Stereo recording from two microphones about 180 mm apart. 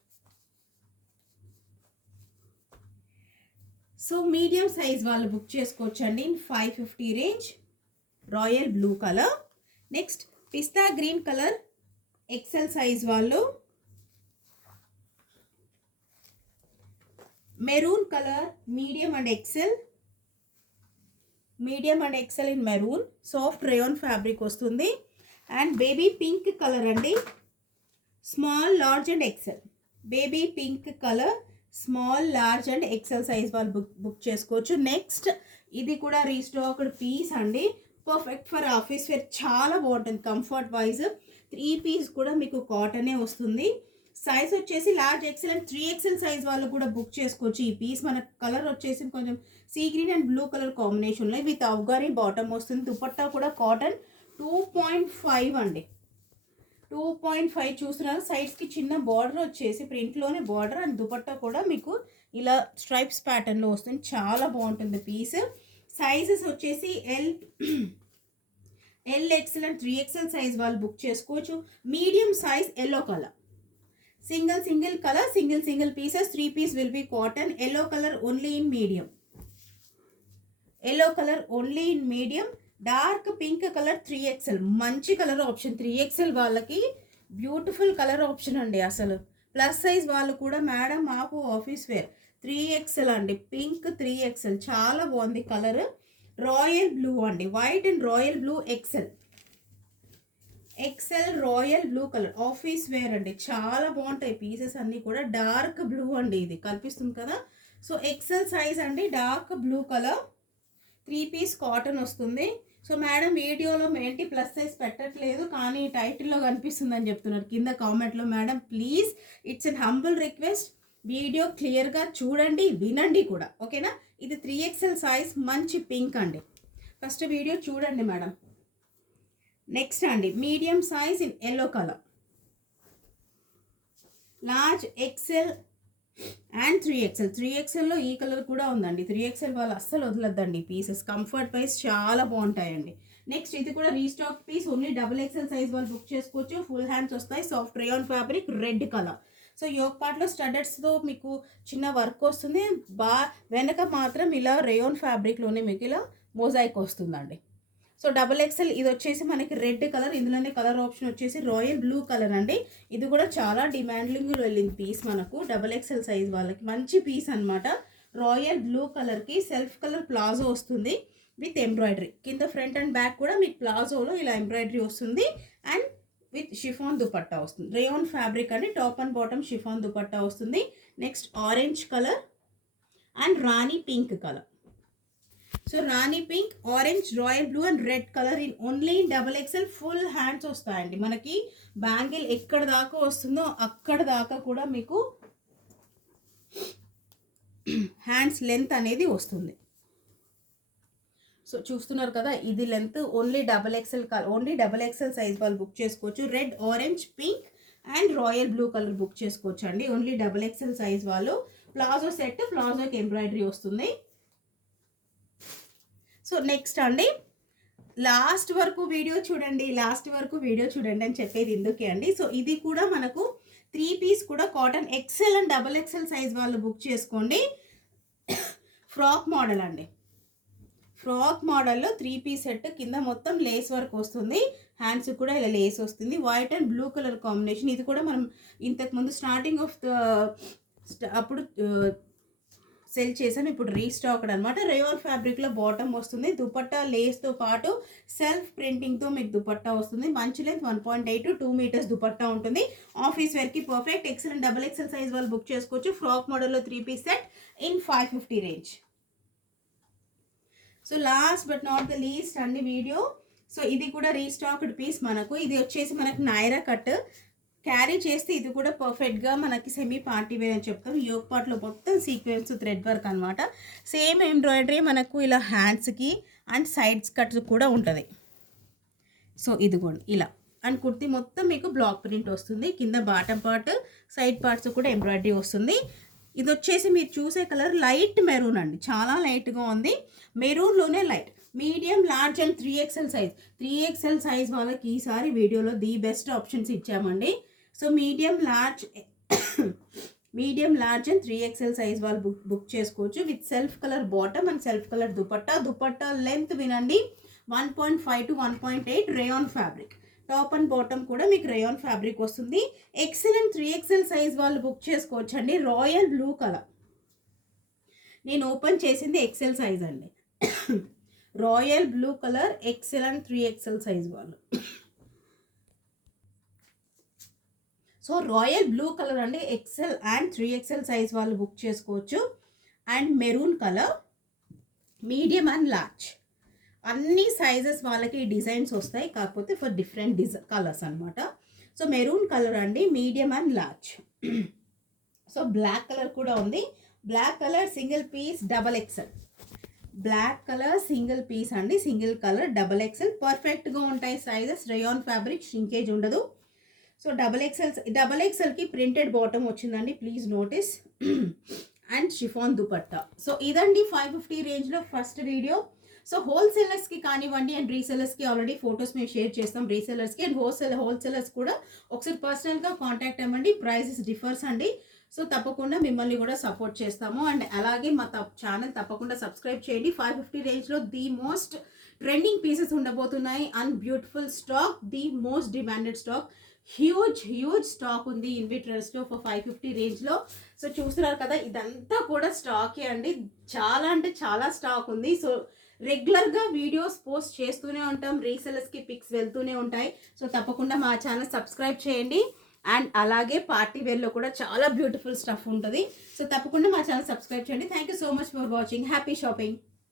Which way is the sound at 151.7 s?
40° right (ahead or behind).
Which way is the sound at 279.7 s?
90° right.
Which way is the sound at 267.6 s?
55° right (ahead or behind).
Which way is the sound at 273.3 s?
85° right.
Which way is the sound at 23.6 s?
50° right (ahead or behind).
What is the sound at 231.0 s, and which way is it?
A woman's voice, 45° right (ahead or behind).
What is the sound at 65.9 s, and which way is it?
Speech, 45° right (ahead or behind).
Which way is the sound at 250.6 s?
55° right (ahead or behind).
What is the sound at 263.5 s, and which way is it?
A woman's voice, 45° right (ahead or behind).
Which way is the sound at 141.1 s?
55° right (ahead or behind).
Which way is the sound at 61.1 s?
45° right (ahead or behind).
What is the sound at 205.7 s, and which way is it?
A woman's voice, 45° right (ahead or behind).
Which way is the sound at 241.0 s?
60° right (ahead or behind).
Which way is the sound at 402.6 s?
10° left (ahead or behind).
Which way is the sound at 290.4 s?
60° right (ahead or behind).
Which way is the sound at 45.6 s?
40° right (ahead or behind).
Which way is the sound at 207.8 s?
35° right (ahead or behind).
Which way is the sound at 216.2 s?
55° right (ahead or behind).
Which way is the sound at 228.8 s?
45° right (ahead or behind).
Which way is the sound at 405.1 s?
45° right (ahead or behind).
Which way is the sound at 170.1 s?
50° right (ahead or behind).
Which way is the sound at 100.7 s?
45° right (ahead or behind).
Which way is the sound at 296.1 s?
50° right (ahead or behind).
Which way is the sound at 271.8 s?
55° right (ahead or behind).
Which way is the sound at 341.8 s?
50° right (ahead or behind).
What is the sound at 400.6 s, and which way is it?
Speech, 20° right (ahead or behind).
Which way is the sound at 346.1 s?
45° right (ahead or behind).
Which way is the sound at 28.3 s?
45° right (ahead or behind).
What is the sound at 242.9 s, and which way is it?
A woman's voice, 50° right (ahead or behind).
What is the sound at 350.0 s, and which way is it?
A woman's voice, 75° right (ahead or behind).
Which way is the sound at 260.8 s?
55° right (ahead or behind).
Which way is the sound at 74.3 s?
45° right (ahead or behind).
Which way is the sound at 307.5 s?
50° right (ahead or behind).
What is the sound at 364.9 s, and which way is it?
Speech, 50° right (ahead or behind).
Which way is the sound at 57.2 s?
35° right (ahead or behind).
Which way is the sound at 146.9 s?
55° right (ahead or behind).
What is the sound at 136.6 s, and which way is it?
Speech, 55° right (ahead or behind).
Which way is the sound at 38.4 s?
45° right (ahead or behind).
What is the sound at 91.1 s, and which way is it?
A woman's voice, 45° right (ahead or behind).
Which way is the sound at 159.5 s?
50° right (ahead or behind).